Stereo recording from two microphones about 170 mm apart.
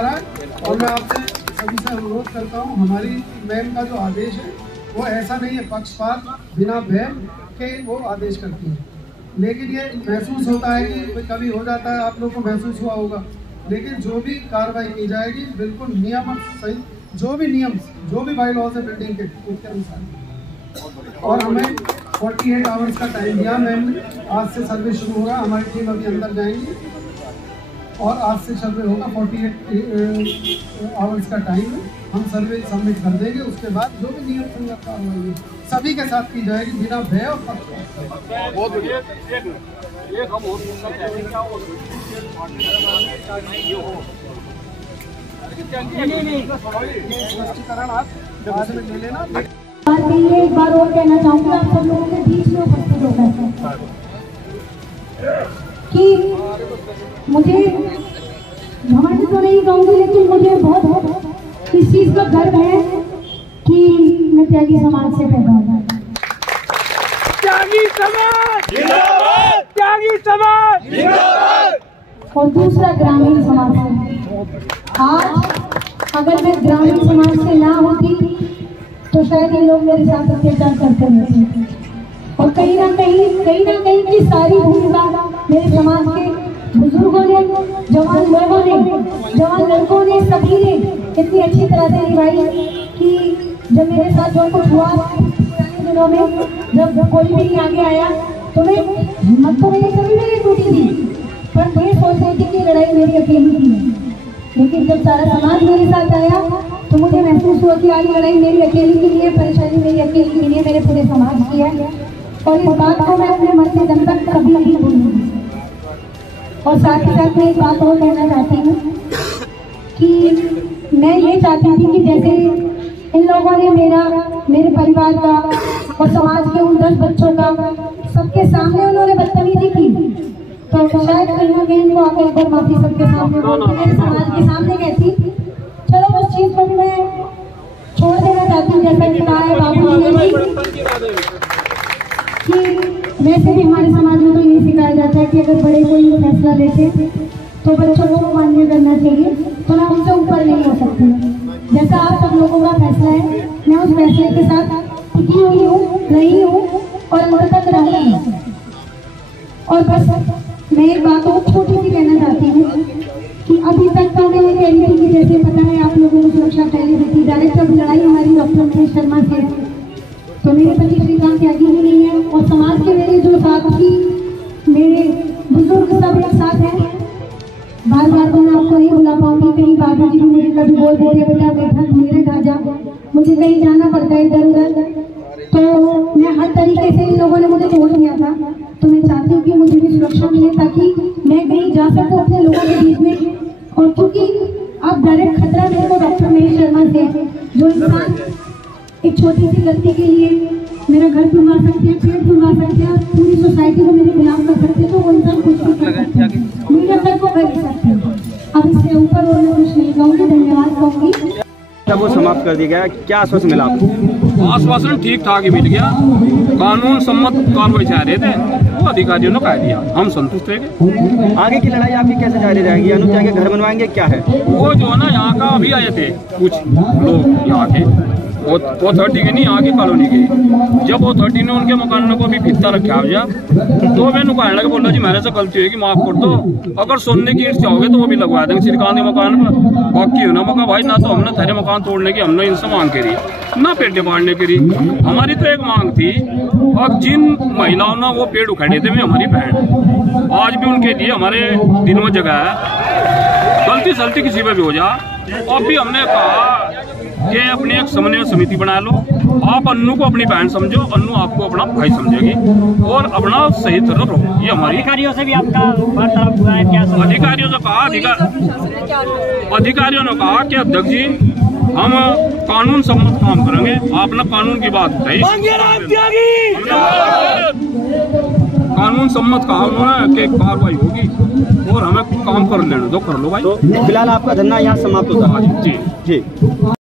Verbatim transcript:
और मैं आपसे सभी से अनुरोध करता हूँ, हमारी मैम का जो आदेश है वो ऐसा नहीं है पक्षपात बिना भय के वो आदेश करती है, लेकिन ये महसूस होता है कि कभी हो जाता है, आप लोग को महसूस हुआ होगा, लेकिन जो भी कार्रवाई की जाएगी बिल्कुल नियम सही, जो भी नियम जो भी बाई लॉज है बिल्डिंग के उसके अनुसार। और हमें अड़तालीस आवर्स का टाइम दिया मैम ने, आज से सर्वे शुरू होगा, हमारी टीम अभी अंदर जाएंगी और आज से सर्वे होगा। अड़तालीस आवर्स का टाइम है, हम सर्वे सबमिट कर देंगे, उसके बाद जो भी नियम संगत कार्रवाई है सभी के साथ की जाएगी बिना भय और पक्षपात। बहुत बढ़िया। एक हम और पूछना चाहेंगे क्या वो ये हो नहीं नहीं स्पष्टीकरण आप बाद में ले लेना। एक बार और कहना चाहूँगी आप सब लोगों के बीच में उपस्थित होकर कि मुझे घमंड तो नहीं कहूँगी, लेकिन मुझे बहुत बहुत इस चीज़ का गर्व है कि मैं त्यागी समाज से पैदा हुआ। त्यागी समाज जिंदाबाद, त्यागी समाज जिंदाबाद। और दूसरा ग्रामीण समाज से। आज अगर मैं ग्रामीण समाज से ना होती तो शायद ये लोग मेरे साथ अत्याचार करते रहते, और कहीं ना कहीं कहीं ना कहीं की सारी भूमिका मेरे समाज के बुजुर्गों ने, जवान लोगों ने, जवान लड़कों ने, सभी ने इतनी अच्छी तरह से निभाई कि जब मेरे साथ जो कुछ हुआ दिनों में, जब कोई भी आगे आया तो मैं हिम्मत तो मेरी कभी भी नहीं टूटी थी, पर मैं सोच रही थी कि लड़ाई मेरी अकेली थी। लेकिन जब सारा समाज मेरे साथ आया तो मुझे महसूस हुआ कि आज लड़ाई मेरी अकेली की नहीं है, परेशानी मेरी अकेली की नहीं है, मेरे पूरे समाज की है। और इस बात को मैं अपने मन से दम तक कभी नहीं भूलूंगी। और साथ ही साथ मैं एक बात और कहना चाहती हूँ कि मैं ये चाहती थी कि जैसे इन लोगों ने मेरा, मेरे परिवार का और समाज के उन दस बच्चों का सबके सामने उन्होंने बदतमीजी की, तो शायद कहीं ना कहीं इनको आगे एक बार माफी सबके सामने बोलती, मेरे समाज के सामने कहती। चलो उस चीज़ को भी मैं छोड़ देना चाहती हूँ, जैसा कि कहा है बाबू जी ने कि वैसे भी हमारे समाज में तो ये सिखाया जाता है कि अगर बड़े कोई फैसला लेते तो बच्चों को मान्य करना चाहिए, तो ना उनसे ऊपर नहीं हो सकते। जैसा आप सब लोगों का फैसला है, मैं उस फैसले के साथ टिकी हुई हूँ, रही हूँ और अंत तक रही हूँ। और बस मैं एक बात और छोटी सी कहना चाहती हूँ कि अभी तक तो मैं ये कह रही थी कि जैसे पता है आप लोगों को सुरक्षा पहले देती, डायरेक्ट जब लड़ाई हमारी डॉक्टर मुकेश शर्मा से, तो मेरे पति श्रीकांत त्यागी ही नहीं है, और समाज के मेरे जो साथी मेरे बुजुर्ग सब एक साथ हैं। बार बार तो मैं आपको नहीं बुला पाऊंगी, कहीं बाबू जी भी मुझे कभी बोल देते हैं बेटा बेटा मेरे घर जा, मुझे कहीं जाना पड़ता है इधर उधर, तो मैं हर तरीके से इन लोगों ने मुझे छोड़ दिया था। तो मैं चाहती हूँ कि मुझे भी सुरक्षा मिले ताकि मैं कहीं जा सकूँ अपने लोगों के बीच में। और क्योंकि अब डायरेक्ट खतरा मेरे को डॉक्टर महेश शर्मा से, जो इंसान एक छोटी सी गलती के लिए मेरा घर खुलवा सकते हैं, पेट खुलवा सकते हैं, पूरी सोसाइटी को मेरे खिलाफ कर सकते हैं, तो वो इंसान कुछ भी कर सकते हैं, मीडिया तक को कर सकते हैं। अब इससे ऊपर और मैं कुछ नहीं कहूँगी, धन्यवाद कहूँगी। वो समाप्त कर दिया गया, क्या आश्वासन मिला आपको? आश्वासन ठीक ठाक ही मिल गया, कानून सम्मत कार्रवाई चाह रहे थे, वो अधिकारियों ने कह दिया, हम संतुष्ट रहे। आगे की लड़ाई आपकी कैसे जारी रहेगी? अनुत्या के घर बनवाएंगे, क्या है वो जो है ना, यहाँ का अभी आए थे कुछ लोग यहाँ के, वो वो थर्टी के नहीं आगे कॉलोनी के, जब वो थर्टी ने उनके मकान को भी भित्ता रखा हुआ, तो मैंने कहने लगा, बोला जी मेरे से गलती होगी माफ कर दो, अगर सोने की ईंट चाहोगे तो वो भी लगवा देंगे श्रीकांत के मकान पर, बाकी हो ना मका भाई, ना तो हमने तेरे मकान तोड़ने की हमने इनसे मांग करी, ना पेड़ बांटने करी। हमारी तो एक मांग थी, अब जिन महिलाओं ने वो पेड़ उखाड़े थे वे हमारी बहन, आज भी उनके लिए हमारे दिल में जगह है, गलती सलती किसी पर भी हो जा। अब भी हमने कहा कि अपनी एक समन्वय समिति बना लो, आप अन्नू को अपनी बहन समझो, अन्नू आपको अपना भाई समझेगी, और अपना सही तरह रहो। ये हमारी अधिकारियों से भी आपका वार्तालाप हुआ है क्या? अधिकारियों से कहा, अधिकारियों ने कहा कि अध्यक्ष जी हम कानून सम्मत काम करेंगे, आपने कानून की बात बताई, कानून सम्मत कहा उन्होंने कि कार्रवाई होगी और हमें काम कर लेना दो, कर लो भाई। तो फिलहाल आपका धरना यहाँ समाप्त होता है जी जी।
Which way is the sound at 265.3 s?
25° left (ahead or behind).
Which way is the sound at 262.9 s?
10° right (ahead or behind).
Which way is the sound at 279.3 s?
10° left (ahead or behind).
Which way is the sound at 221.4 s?
50° right (ahead or behind).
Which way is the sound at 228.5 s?
15° right (ahead or behind).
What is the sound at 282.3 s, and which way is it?
A man's voice, 5° left (ahead or behind).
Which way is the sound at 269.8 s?
10° right (ahead or behind).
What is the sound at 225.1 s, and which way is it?
Speech, 20° right (ahead or behind).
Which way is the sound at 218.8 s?
15° right (ahead or behind).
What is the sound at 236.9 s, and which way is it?
A man's voice, 15° right (ahead or behind).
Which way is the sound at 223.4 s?
50° right (ahead or behind).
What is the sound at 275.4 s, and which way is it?
Speech, 70° left (ahead or behind).